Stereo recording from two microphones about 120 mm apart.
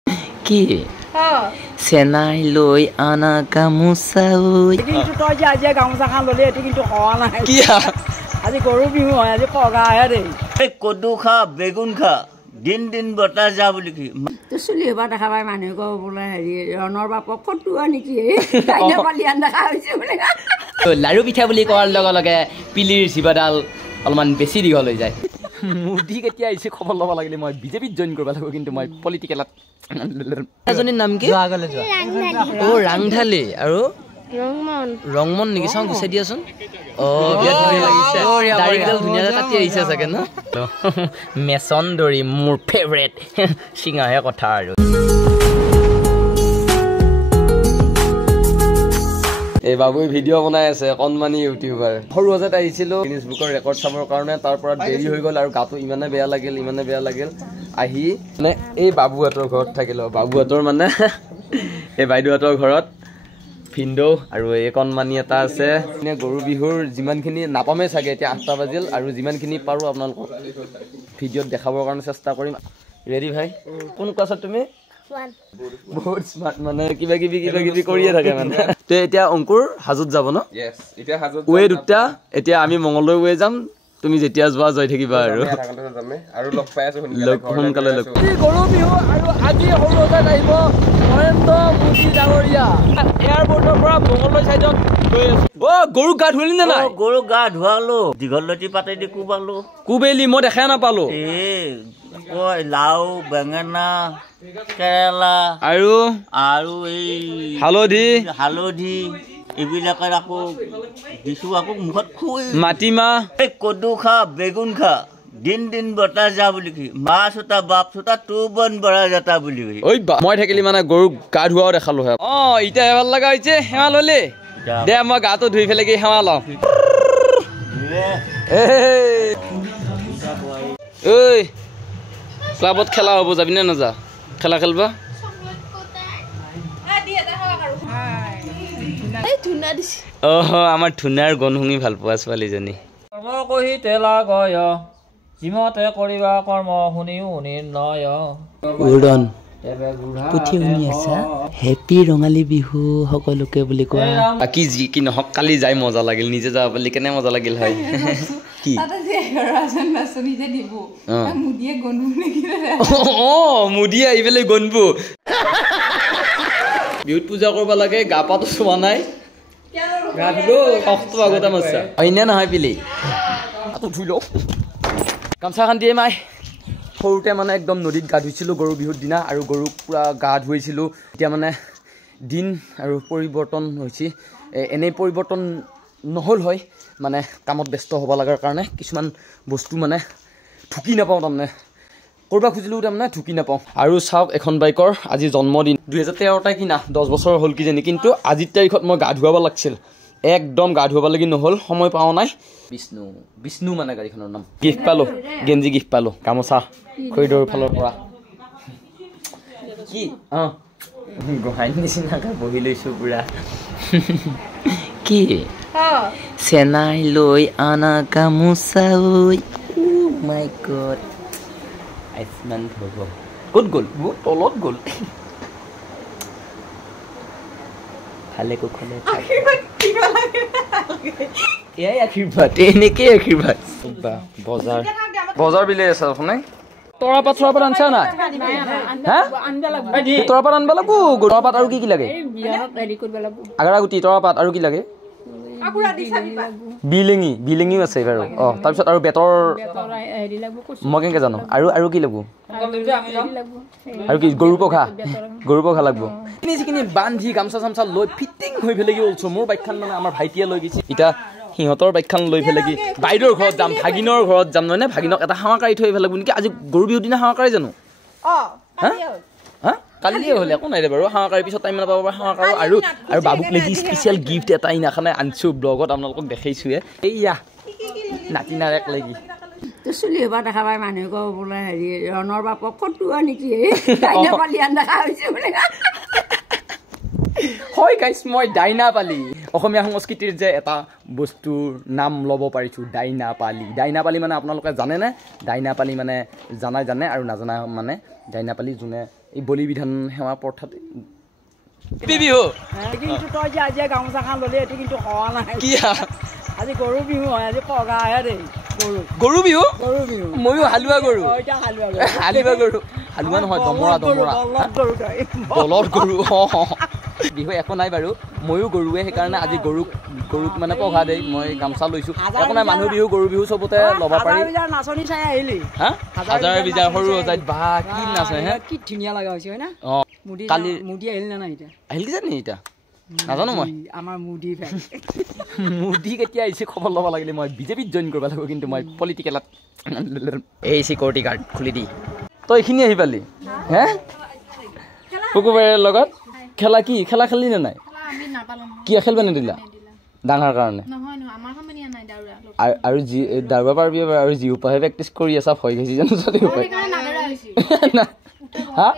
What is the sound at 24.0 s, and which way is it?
Speech, 5° left (ahead or behind).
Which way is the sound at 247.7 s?
25° right (ahead or behind).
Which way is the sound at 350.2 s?
35° right (ahead or behind).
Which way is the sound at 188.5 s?
35° right (ahead or behind).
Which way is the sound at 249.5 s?
15° right (ahead or behind).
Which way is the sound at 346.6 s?
25° right (ahead or behind).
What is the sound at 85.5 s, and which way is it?
A man's voice, 25° right (ahead or behind).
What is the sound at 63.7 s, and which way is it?
Speech, 5° left (ahead or behind).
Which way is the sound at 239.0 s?
30° right (ahead or behind).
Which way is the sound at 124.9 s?
10° right (ahead or behind).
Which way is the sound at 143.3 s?
30° right (ahead or behind).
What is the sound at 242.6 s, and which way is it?
A woman's voice, 20° right (ahead or behind).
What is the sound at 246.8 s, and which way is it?
Speech, 40° right (ahead or behind).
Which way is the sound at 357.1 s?
45° right (ahead or behind).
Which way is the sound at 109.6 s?
90° right.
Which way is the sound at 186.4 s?
15° right (ahead or behind).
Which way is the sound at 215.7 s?
20° right (ahead or behind).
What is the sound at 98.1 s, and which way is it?
A man's voice, 10° right (ahead or behind).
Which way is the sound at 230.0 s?
40° right (ahead or behind).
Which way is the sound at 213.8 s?
10° right (ahead or behind).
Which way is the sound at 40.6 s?
10° right (ahead or behind).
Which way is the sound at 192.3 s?
20° right (ahead or behind).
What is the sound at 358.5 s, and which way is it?
A woman's voice, 40° right (ahead or behind).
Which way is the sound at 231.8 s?
Centre (ahead or behind).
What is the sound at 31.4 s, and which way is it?
Speech, 25° right (ahead or behind).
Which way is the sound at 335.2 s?
15° right (ahead or behind).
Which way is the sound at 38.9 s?
5° left (ahead or behind).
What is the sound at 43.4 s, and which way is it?
Speech, 10° right (ahead or behind).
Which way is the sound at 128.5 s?
20° right (ahead or behind).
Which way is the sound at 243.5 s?
45° right (ahead or behind).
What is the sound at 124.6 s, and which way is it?
Speech, 30° right (ahead or behind).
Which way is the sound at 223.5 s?
10° right (ahead or behind).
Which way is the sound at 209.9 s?
25° right (ahead or behind).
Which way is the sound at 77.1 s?
15° right (ahead or behind).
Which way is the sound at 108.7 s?
75° right (ahead or behind).